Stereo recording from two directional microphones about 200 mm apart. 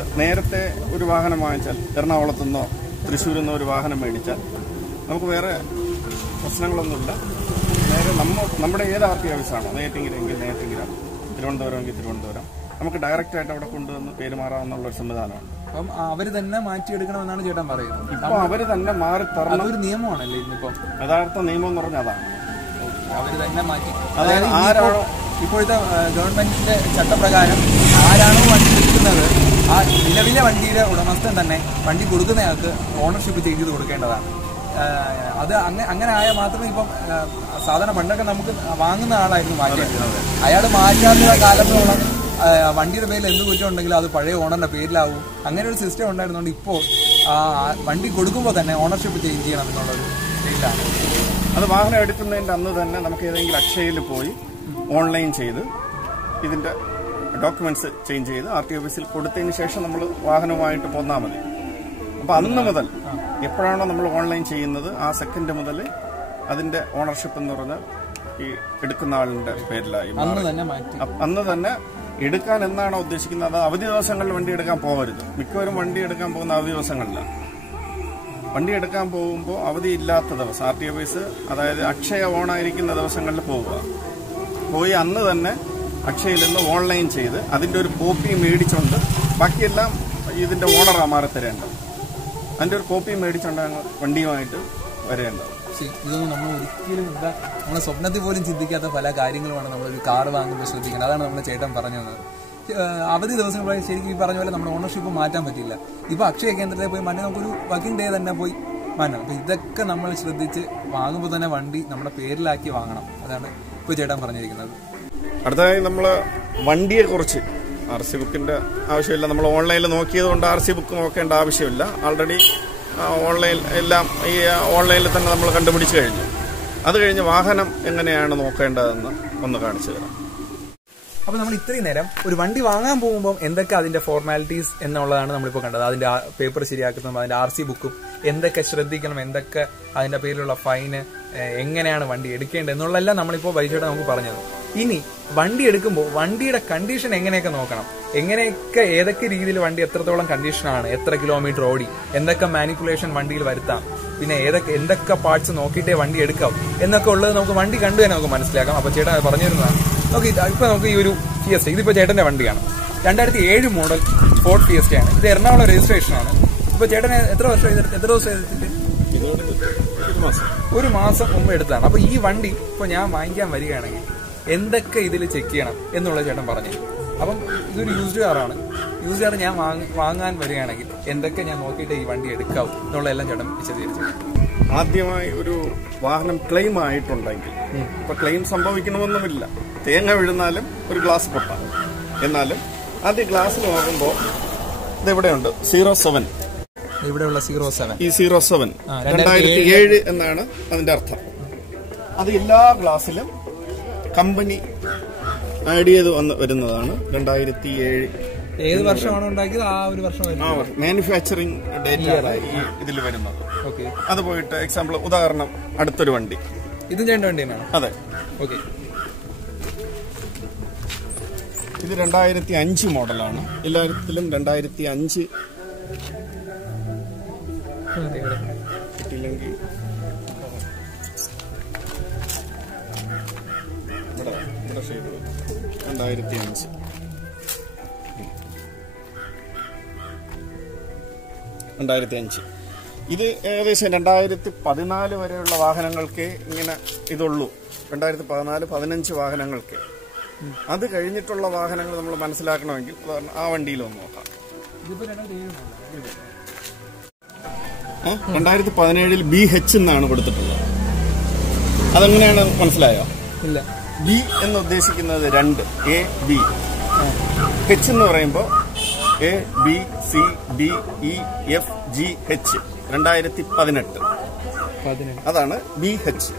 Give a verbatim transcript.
നേരത്തെ ഒരു വാഹനം വാങ്ങിച്ചാൽ എറണാകുളത്തു നിന്നോ തൃശ്ശൂരിൽ നിന്നോ ഒരു വാഹനം മേടിച്ചാൽ നമുക്ക് വേറെ പ്രശ്നങ്ങളൊന്നുമില്ല. നേരെ നമ്മ നമ്മുടെ ഏത് ആർ ടി ഓഫീസാണോ, നെയ്യാറ്റിൻകരയെങ്കിൽ നെയ്യാറ്റിൻകര, തിരുവനന്തപുരമെങ്കിൽ തിരുവനന്തപുരം, നമുക്ക് ഡയറക്റ്റ് ആയിട്ട് അവിടെ കൊണ്ടുവന്ന് പെരുമാറാമെന്നുള്ള ഒരു സംവിധാനമാണ്. അപ്പം അവര് തന്നെ മാറ്റിയെടുക്കണമെന്നാണ് ചേട്ടൻ പറയുന്നത്. ഇപ്പൊ അവര് തന്നെ മാറി തരണം. ഒരു നിയമമാണല്ലേ ഇന്നിപ്പോ യഥാർത്ഥ നിയമം എന്ന് പറഞ്ഞാൽ അതാണ്. അവര് തന്നെ മാറ്റി, അതായത് ആരാണോ ഇപ്പോഴത്തെ ഗവൺമെന്റിന്റെ ചട്ടപ്രകാരം ആരാണോ വണ്ടി എടുക്കുന്നത് ആ നിലവിലെ വണ്ടിയുടെ ഉടമസ്ഥൻ തന്നെ വണ്ടി കൊടുക്കുന്നയാൾക്ക് ഓണർഷിപ്പ് ചേഞ്ച് ചെയ്ത് കൊടുക്കേണ്ടതാണ്. അത് അങ്ങനെ അങ്ങനെ ആയാൽ മാത്രമേ ഇപ്പം സാധാരണ പണ്ടൊക്കെ നമുക്ക് വാങ്ങുന്ന ആളായിരുന്നു മാറ്റിയിരുന്നത്. അയാൾ മാറ്റാത്ത കാലത്തോളം വണ്ടിയുടെ പേരിൽ എന്ത് കുറ്റം ഉണ്ടെങ്കിലും അത് പഴയ ഓണറിന്റെ പേരിലാവും. അങ്ങനെ ഒരു സിസ്റ്റം ഉണ്ടായിരുന്നുകൊണ്ട് ഇപ്പോൾ വണ്ടി കൊടുക്കുമ്പോൾ തന്നെ ഓണർഷിപ്പ് ചേഞ്ച് ചെയ്യണം എന്നുള്ളൊരു സ്റ്റേജിലാണ്. അത് വാഹനം എടുക്കുന്നതിന്റെ അന്ന് തന്നെ നമുക്ക് ഏതെങ്കിലും അക്ഷയയിൽ പോയി ഓൺലൈൻ ചെയ്ത് ഇതിന്റെ ഡോക്യുമെന്റ്സ് ചേഞ്ച് ചെയ്ത് ആർ ടി ഓഫീസിൽ കൊടുത്തതിന് ശേഷം നമ്മൾ വാഹനവുമായിട്ട് പോന്നാൽ മതി. അപ്പൊ അന്ന് മുതൽ എപ്പോഴാണോ നമ്മൾ ഓൺലൈൻ ചെയ്യുന്നത് ആ സെക്കൻഡ് മുതൽ അതിന്റെ ഓണർഷിപ്പ് എന്ന് പറഞ്ഞാൽ ഈ എടുക്കുന്ന ആളിന്റെ പേരിലായി. അന്ന് തന്നെ എടുക്കാൻ എന്നാണോ ഉദ്ദേശിക്കുന്നത് അത് അവധി ദിവസങ്ങളിൽ വണ്ടി എടുക്കാൻ പോകരുത്. മിക്കവരും വണ്ടി എടുക്കാൻ പോകുന്ന അവധി ദിവസങ്ങളിലാണ്. വണ്ടി എടുക്കാൻ പോകുമ്പോൾ അവധി ഇല്ലാത്ത ദിവസം ആർ ടി ഓഫീസ്, അതായത് അക്ഷയ ഓണായിരിക്കുന്ന ദിവസങ്ങളിൽ പോവുക. പോയി അന്ന് തന്നെ അക്ഷയയിൽ നിന്ന് ഓൺലൈൻ ചെയ്ത് അതിന്റെ ഒരു കോപ്പി മേടിച്ചുകൊണ്ട്, ബാക്കിയെല്ലാം ഇതിന്റെ ഓണറാ മാറി തരേണ്ടത്, അതിന്റെ ഒരു കോപ്പി മേടിച്ചുകൊണ്ടാണ് വണ്ടിയുമായിട്ട് വരേണ്ടത്. ഇതൊന്നും നമ്മൾ ഒരിക്കലും എന്താ നമ്മളെ സ്വപ്നത്തിൽ പോലും ചിന്തിക്കാത്ത പല കാര്യങ്ങളുമാണ് നമ്മളൊരു കാർ വാങ്ങുമ്പോൾ ശ്രദ്ധിക്കുന്നത്. അതാണ് നമ്മുടെ ചേട്ടൻ പറഞ്ഞത്. അവധി ദിവസങ്ങൾ ശരിക്കും ഈ പറഞ്ഞ പോലെ നമ്മുടെ ഓണർഷിപ്പ് മാറ്റാൻ പറ്റില്ല. ഇപ്പൊ അക്ഷയ കേന്ദ്രത്തിൽ പോയി മറ്റേ നമുക്കൊരു വർക്കിംഗ് ഡേ തന്നെ പോയി മാറ്റണം. അപ്പൊ ഇതൊക്കെ നമ്മൾ ശ്രദ്ധിച്ച് വാങ്ങുമ്പോൾ തന്നെ വണ്ടി നമ്മുടെ പേരിലാക്കി വാങ്ങണം. അതാണ് ഇപ്പൊ ചേട്ടൻ പറഞ്ഞിരിക്കുന്നത്. അടുത്തതായി നമ്മള് വണ്ടിയെ കുറിച്ച് ആർ സി ബുക്കിന്റെ ആവശ്യമില്ല. നമ്മൾ ഓൺലൈനിൽ നോക്കിയത് കൊണ്ട് ആർ സി ബുക്ക് നോക്കേണ്ട ആവശ്യമില്ല. ഓൾറെഡി ഓൺലൈൻ എല്ലാം ഈ ഓൺലൈനിൽ തന്നെ നമ്മൾ കണ്ടുപിടിച്ച് കഴിഞ്ഞു. അത് കഴിഞ്ഞ് വാഹനം എങ്ങനെയാണ് നോക്കേണ്ടതെന്ന് ഒന്ന് കാണിച്ചു തരാം. അപ്പൊ നമ്മൾ ഇത്രയും നേരം ഒരു വണ്ടി വാങ്ങാൻ പോകുമ്പോൾ എന്തൊക്കെ അതിന്റെ ഫോർമാലിറ്റീസ് എന്നുള്ളതാണ് നമ്മളിപ്പോൾ കണ്ടത്. അതിന്റെ പേപ്പർ ശരിയാക്കുന്നതും അതിന്റെ ആർ സി ബുക്കും എന്തൊക്കെ ശ്രദ്ധിക്കണം, എന്തൊക്കെ അതിന്റെ പേരിലുള്ള ഫൈന്, എങ്ങനെയാണ് വണ്ടി എടുക്കേണ്ടത് എന്നുള്ളതെല്ലാം നമ്മളിപ്പോൾ പരിചയം നമുക്ക് പറഞ്ഞത്. ഇനി വണ്ടി എടുക്കുമ്പോൾ വണ്ടിയുടെ കണ്ടീഷൻ എങ്ങനെയൊക്കെ നോക്കണം, എങ്ങനെയൊക്കെ ഏതൊക്കെ രീതിയിൽ വണ്ടി എത്രത്തോളം കണ്ടീഷനാണ്, എത്ര കിലോമീറ്റർ ഓടി, എന്തൊക്കെ മാനിപ്പുലേഷൻ വണ്ടിയിൽ വരുത്താം, പിന്നെ ഏതൊക്കെ എന്തൊക്കെ പാർട്സ് നോക്കിയിട്ടേ വണ്ടി എടുക്കാം എന്നൊക്കെ ഉള്ളത് നമുക്ക് വണ്ടി കണ്ടു തന്നെ നമുക്ക് മനസ്സിലാക്കാം. അപ്പൊ ചേട്ടൻ പറഞ്ഞിരുന്നതാണ്. നോക്കി ഇപ്പൊ നമുക്ക് ഈ ഒരു ഫിയസ്റ്റ, ഇതിപ്പോ ചേട്ടന്റെ വണ്ടിയാണ്, രണ്ടായിരത്തി ഏഴ് മോഡൽ ഫോർഡ് ഫിയസ്റ്റയാണ്. ഇത് എറണാകുളം രജിസ്ട്രേഷൻ ആണ്. ഇപ്പൊ ചേട്ടന് എത്ര വർഷം എത്ര ദിവസം എടുത്തിട്ട്? ഒരു മാസം മുമ്പ് എടുത്തതാണ്. അപ്പൊ ഈ വണ്ടി ഇപ്പൊ ഞാൻ വാങ്ങിക്കാൻ വരികയാണെങ്കിൽ എന്തൊക്കെ ഇതിൽ ചെക്ക് ചെയ്യണം എന്നുള്ള ചേട്ടൻ പറഞ്ഞു. അപ്പം ഇതൊരു യൂസ്ഡ് കാറാണ്. യൂസ്ഡ് കാർ ഞാൻ വാങ്ങാൻ വരികയാണെങ്കിൽ എന്തൊക്കെ ഞാൻ നോക്കിയിട്ട് ഈ വണ്ടി എടുക്കാവും എന്നുള്ള എല്ലാം ചേട്ടൻ വിശദീകരിച്ചു. ആദ്യമായി ഒരു വാഹനം ക്ലെയിം ആയിട്ടുണ്ടെങ്കിൽ, ഇപ്പൊ ക്ലെയിം സംഭവിക്കണമെന്നുമില്ല, തേങ്ങ വീഴുന്നാലും ഒരു ഗ്ലാസ് പൊട്ടാം. എന്നാലും ആദ്യം ഗ്ലാസ് നോക്കുമ്പോൾ ഇതെവിടെയുണ്ട് സീറോ സെവൻ, ഇവിടെയുള്ള സീറോ സെവൻ, ഈ സീറോ സെവൻ രണ്ടായിരത്തി ഏഴ് എന്നാണ് അതിന്റെ അർത്ഥം. അത് എല്ലാ ഗ്ലാസ്സിലും കമ്പനി ആഡ് ചെയ്ത് വന്ന് വരുന്നതാണ്. രണ്ടായിരത്തി ഏഴ് ഏത് വർഷമാണ് ഉണ്ടാക്കിയത് ആ ഒരു വർഷം മാനുഫാക്ചറിങ് ഡേറ്റ ഇതിൽ വരുന്നത്. അത് പോയിട്ട് എക്സാമ്പിൾ ഉദാഹരണം അടുത്തൊരു വണ്ടി, ഇതും ചെയ്യേണ്ട വണ്ടി തന്നെയാണ്. അതെ, ഓക്കെ. ഇത് രണ്ടായിരത്തി അഞ്ച് മോഡലാണ്. എല്ലാത്തിലും രണ്ടായിരത്തി അഞ്ച് കിട്ടിയില്ലെങ്കിൽ രണ്ടായിരത്തി അഞ്ച് രണ്ടായിരത്തി അഞ്ച് ഇത് ഏകദേശം രണ്ടായിരത്തി പതിനാല് വരെയുള്ള വാഹനങ്ങൾക്ക് ഇങ്ങനെ ഇതുള്ളൂ. രണ്ടായിരത്തി പതിനാല് പതിനഞ്ച് വാഹനങ്ങൾക്ക്. അത് കഴിഞ്ഞിട്ടുള്ള വാഹനങ്ങൾ നമ്മൾ മനസ്സിലാക്കണമെങ്കിൽ ആ വണ്ടിയിലൊന്ന് നോക്കാം. രണ്ടായിരത്തി പതിനേഴിൽ ബി എച്ച് എന്നാണ് കൊടുത്തിട്ടുള്ളത്. അതെങ്ങനെയാണ് മനസ്സിലായോ? ഇല്ല. ബി എന്ന് ഉദ്ദേശിക്കുന്നത് രണ്ട്, എ ബി. എച്ച് എന്ന് പറയുമ്പോൾ A B C D E F G H. രണ്ടായിരത്തി പതിനെട്ട് അതാണ് ബി എച്ച്.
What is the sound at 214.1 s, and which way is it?
A man's voice, 5° left (ahead or behind).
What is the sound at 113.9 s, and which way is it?
A man's voice, 15° right (ahead or behind).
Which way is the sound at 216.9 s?
55° left (ahead or behind).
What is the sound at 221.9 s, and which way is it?
Speech, 30° right (ahead or behind).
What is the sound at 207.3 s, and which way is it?
Speech, 40° left (ahead or behind).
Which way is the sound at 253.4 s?
5° right (ahead or behind).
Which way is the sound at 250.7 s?
10° right (ahead or behind).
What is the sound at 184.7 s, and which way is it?
A man's voice, 5° left (ahead or behind).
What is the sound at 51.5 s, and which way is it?
Speech, 10° left (ahead or behind).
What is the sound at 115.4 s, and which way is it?
A man's voice, 5° right (ahead or behind).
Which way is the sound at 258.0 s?
40° left (ahead or behind).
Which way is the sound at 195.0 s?
15° left (ahead or behind).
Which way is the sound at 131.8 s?
10° left (ahead or behind).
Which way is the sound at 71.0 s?
5° left (ahead or behind).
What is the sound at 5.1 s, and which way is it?
Speech, 15° left (ahead or behind).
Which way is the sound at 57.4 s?
10° left (ahead or behind).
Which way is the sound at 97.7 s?
20° right (ahead or behind).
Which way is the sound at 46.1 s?
15° right (ahead or behind).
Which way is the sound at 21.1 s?
5° left (ahead or behind).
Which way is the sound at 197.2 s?
15° right (ahead or behind).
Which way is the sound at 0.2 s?
10° left (ahead or behind).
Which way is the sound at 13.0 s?
10° left (ahead or behind).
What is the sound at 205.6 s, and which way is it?
A man's voice, 40° left (ahead or behind).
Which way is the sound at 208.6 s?
30° left (ahead or behind).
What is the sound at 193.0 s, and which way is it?
Speech, 5° left (ahead or behind).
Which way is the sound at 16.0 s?
15° right (ahead or behind).